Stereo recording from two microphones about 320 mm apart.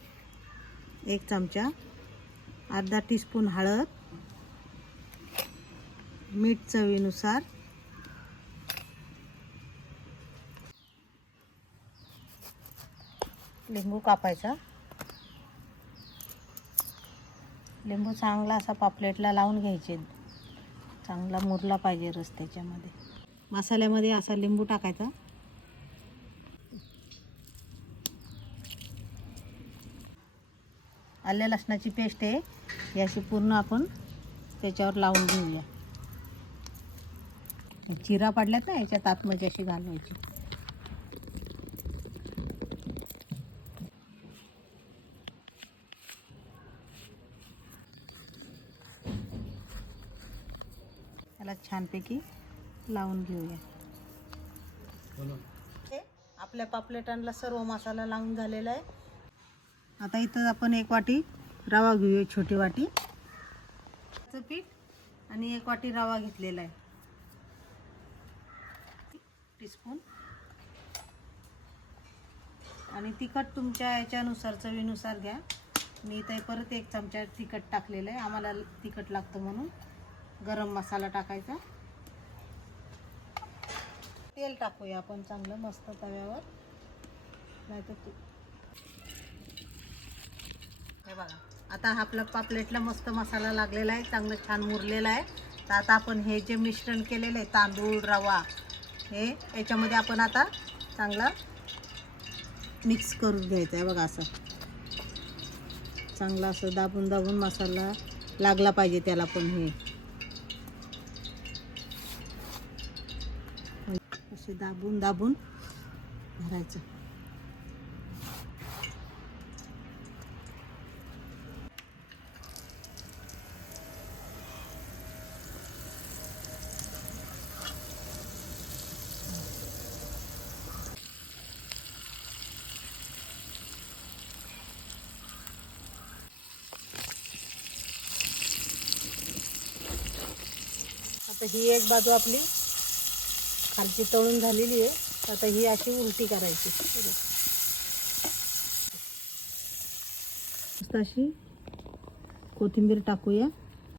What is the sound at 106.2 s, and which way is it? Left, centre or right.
Speech, centre.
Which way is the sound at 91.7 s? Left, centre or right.
Centre.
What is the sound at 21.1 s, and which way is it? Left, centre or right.
Speech, centre.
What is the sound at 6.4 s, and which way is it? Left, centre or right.
Speech, centre.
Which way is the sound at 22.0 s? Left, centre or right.
Centre.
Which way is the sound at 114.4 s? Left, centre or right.
Centre.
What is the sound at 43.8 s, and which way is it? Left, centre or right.
Horse, centre.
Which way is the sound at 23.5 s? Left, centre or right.
Centre.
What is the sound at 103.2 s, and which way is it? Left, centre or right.
Speech, right.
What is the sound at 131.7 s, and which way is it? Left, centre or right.
Frying, centre.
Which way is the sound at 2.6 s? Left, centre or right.
Centre.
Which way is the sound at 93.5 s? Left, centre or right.
Centre.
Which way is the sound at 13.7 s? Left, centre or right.
Centre.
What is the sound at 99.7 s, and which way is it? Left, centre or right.
Speech, centre.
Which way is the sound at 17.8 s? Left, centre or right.
Centre.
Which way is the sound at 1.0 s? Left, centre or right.
Centre.